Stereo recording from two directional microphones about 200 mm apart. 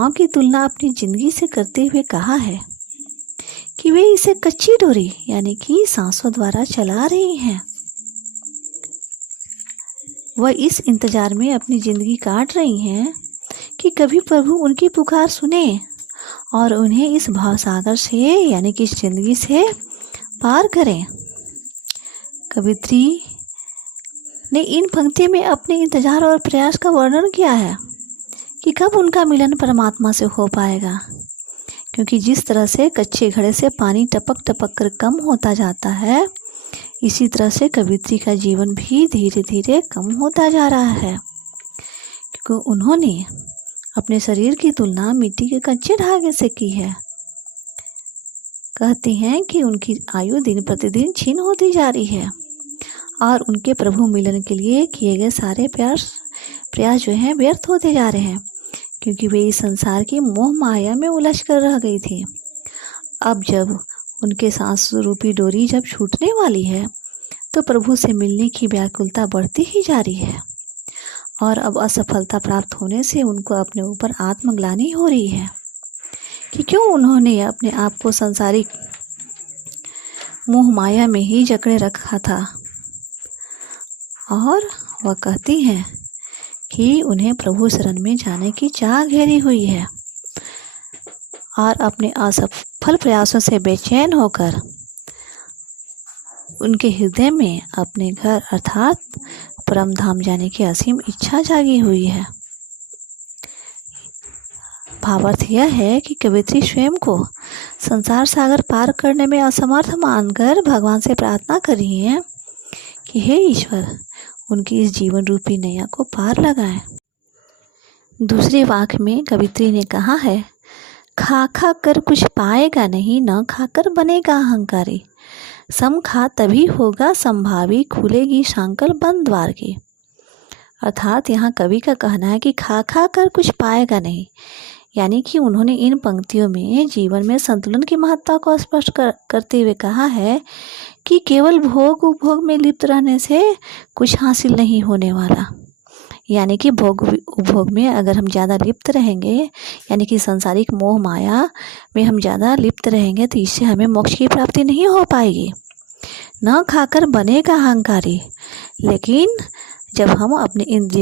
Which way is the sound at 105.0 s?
45° right (ahead or behind).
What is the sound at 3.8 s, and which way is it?
Speech, 45° right (ahead or behind).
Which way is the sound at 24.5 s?
40° right (ahead or behind).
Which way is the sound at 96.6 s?
45° right (ahead or behind).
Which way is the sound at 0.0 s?
40° right (ahead or behind).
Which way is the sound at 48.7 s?
40° right (ahead or behind).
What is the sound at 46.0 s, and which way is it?
A woman's voice, 40° right (ahead or behind).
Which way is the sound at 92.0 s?
45° right (ahead or behind).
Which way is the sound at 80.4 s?
40° right (ahead or behind).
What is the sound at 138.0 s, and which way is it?
Speech, 45° right (ahead or behind).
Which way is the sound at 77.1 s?
40° right (ahead or behind).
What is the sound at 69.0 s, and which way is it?
Speech, 40° right (ahead or behind).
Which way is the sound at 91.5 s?
45° right (ahead or behind).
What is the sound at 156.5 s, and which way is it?
Speech, 45° right (ahead or behind).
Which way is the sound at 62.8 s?
35° right (ahead or behind).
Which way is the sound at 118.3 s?
45° right (ahead or behind).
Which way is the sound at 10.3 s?
40° right (ahead or behind).